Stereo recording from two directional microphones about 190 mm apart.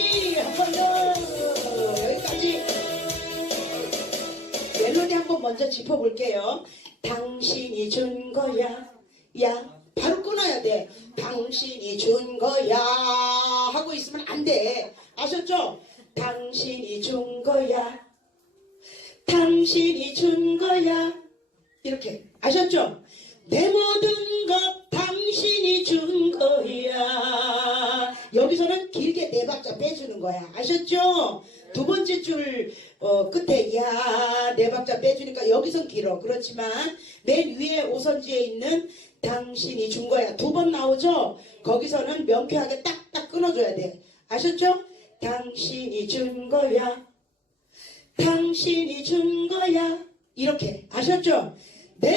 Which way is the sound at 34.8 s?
30° left (ahead or behind).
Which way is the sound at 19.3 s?
30° left (ahead or behind).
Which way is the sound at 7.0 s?
30° left (ahead or behind).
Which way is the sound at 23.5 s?
35° left (ahead or behind).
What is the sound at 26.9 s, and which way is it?
Speech, 30° left (ahead or behind).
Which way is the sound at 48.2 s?
30° left (ahead or behind).